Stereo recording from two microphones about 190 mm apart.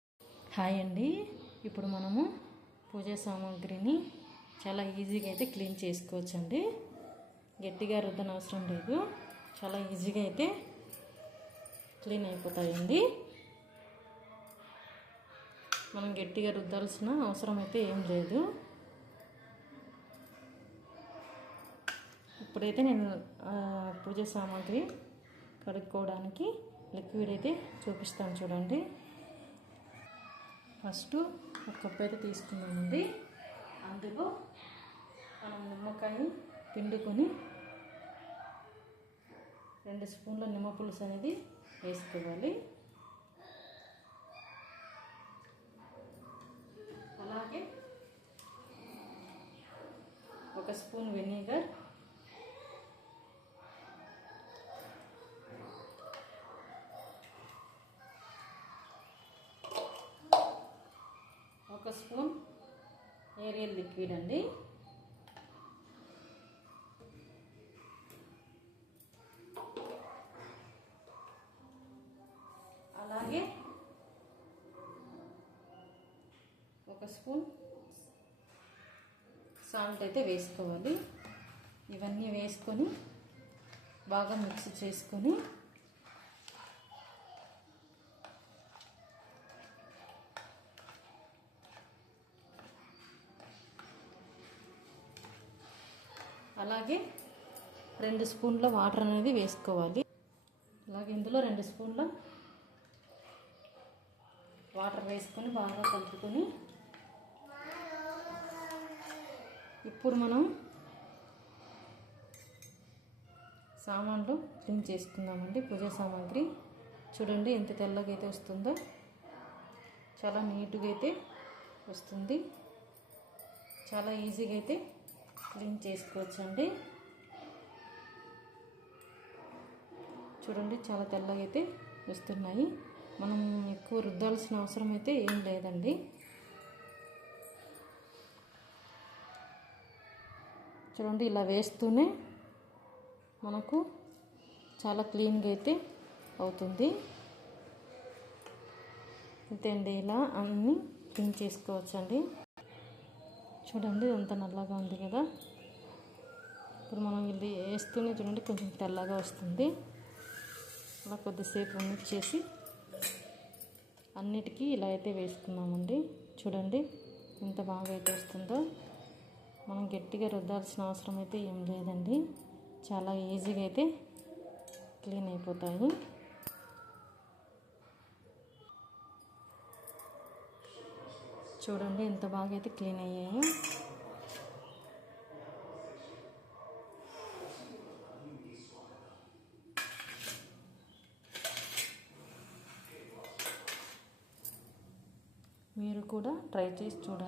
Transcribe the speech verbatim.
Hi అండి, ఇప్పుడు మనము పూజా సామాగ్రిని చాలా ఈజీగా అయితే క్లీన్ చేసుకోవచ్చు అండి. గట్టిగా రుద్దన అవసరం లేదు, చాలా ఈజీగా అయితే క్లీన్ అయిపోతాయండి. మనం గట్టిగా రుద్దాల్సిన అవసరం అయితే ఏం లేదు. ఇప్పుడైతే నేను పూజా సామాగ్రి కడుక్కోవడానికి లిక్విడ్ అయితే చూపిస్తాను చూడండి. ఫస్ట్ ఒక కప్పు అయితే తీసుకున్నామండి. అందులో మనం నిమ్మకాయని పిండుకొని రెండు స్పూన్ల నిమ్మ పులుసు అనేది వేసుకోవాలి. అలాగే ఒక స్పూన్ వెనిగర్, ఒక స్పూన్ ఏరియల్ లిక్విడ్ అండి, అలాగే ఒక స్పూన్ సాల్ట్ అయితే వేసుకోవాలి. ఇవన్నీ వేసుకొని బాగా మిక్స్ చేసుకొని అలాగే రెండు స్పూన్ల వాటర్ అనేది వేసుకోవాలి. అలాగే ఇందులో రెండు స్పూన్ల వాటర్ వేసుకొని బాగా కలుపుకొని ఇప్పుడు మనం సామాన్లు క్లీన్ చేసుకుందామండి. పూజా సామాగ్రి చూడండి ఎంత తెల్లగా అయితే వస్తుందో, చాలా నీట్గా అయితే వస్తుంది. చాలా ఈజీగా అయితే క్లీన్ చేసుకోవచ్చండి. చూడండి చాలా తెల్లగా అయితే వస్తున్నాయి. మనం ఎక్కువ రుద్దాల్సిన అవసరం అయితే ఏం లేదండి. చూడండి ఇలా వేస్తూనే మనకు చాలా క్లీన్గా అయితే అవుతుంది. అంతే అండి, ఇలా అన్నీ క్లీన్ చేసుకోవచ్చండి. చూడండి అంత నల్లగా ఉంది కదా. ఇప్పుడు మనం ఇది వేస్తూనే చూడండి కొంచెం తెల్లగా వస్తుంది. అలా కొద్దిసేపు ఉంచేసి అన్నిటికీ ఇలా అయితే వేసుకున్నామండి. చూడండి ఎంత బాగా అయితే వస్తుందో. మనం గట్టిగా రుద్దాల్సిన అవసరం అయితే ఏం లేదండి, చాలా ఈజీగా అయితే క్లీన్ అయిపోతాయి. చూడండి ఎంత బాగా అయితే క్లీన్ అయ్యాయి. మీరు కూడా ట్రై చేసి చూడండి.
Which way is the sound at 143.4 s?
20° left (ahead or behind).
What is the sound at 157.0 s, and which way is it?
Speech, 5° left (ahead or behind).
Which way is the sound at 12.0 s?
30° right (ahead or behind).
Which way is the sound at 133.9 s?
45° right (ahead or behind).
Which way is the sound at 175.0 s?
5° left (ahead or behind).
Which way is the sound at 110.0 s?
40° right (ahead or behind).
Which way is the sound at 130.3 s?
45° right (ahead or behind).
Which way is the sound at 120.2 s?
45° right (ahead or behind).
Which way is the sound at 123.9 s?
45° right (ahead or behind).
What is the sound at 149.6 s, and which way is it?
A woman's voice, 15° left (ahead or behind).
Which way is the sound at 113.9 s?
45° right (ahead or behind).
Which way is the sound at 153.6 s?
5° right (ahead or behind).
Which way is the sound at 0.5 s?
Centre (ahead or behind).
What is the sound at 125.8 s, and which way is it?
A woman's voice, 35° right (ahead or behind).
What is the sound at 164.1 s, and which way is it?
Speech, centre (ahead or behind).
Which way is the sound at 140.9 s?
15° left (ahead or behind).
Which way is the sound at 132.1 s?
50° right (ahead or behind).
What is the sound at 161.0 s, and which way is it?
Speech, 5° right (ahead or behind).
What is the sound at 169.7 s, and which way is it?
Speech, centre (ahead or behind).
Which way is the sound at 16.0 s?
30° right (ahead or behind).